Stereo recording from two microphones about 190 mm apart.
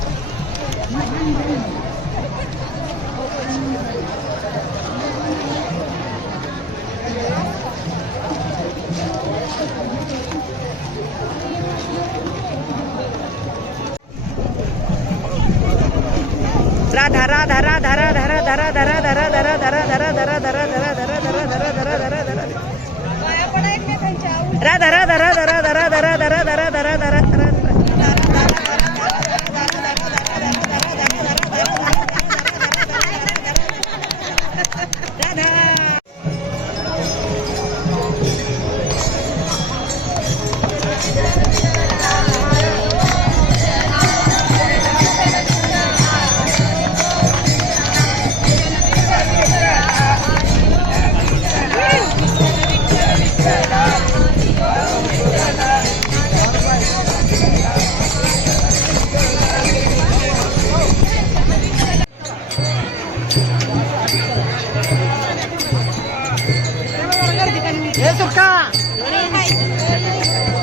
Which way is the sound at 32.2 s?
15° left (ahead or behind).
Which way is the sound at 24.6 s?
5° left (ahead or behind).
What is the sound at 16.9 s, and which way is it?
Vehicle, 5° left (ahead or behind).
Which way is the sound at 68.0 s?
10° right (ahead or behind).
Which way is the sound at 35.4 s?
50° left (ahead or behind).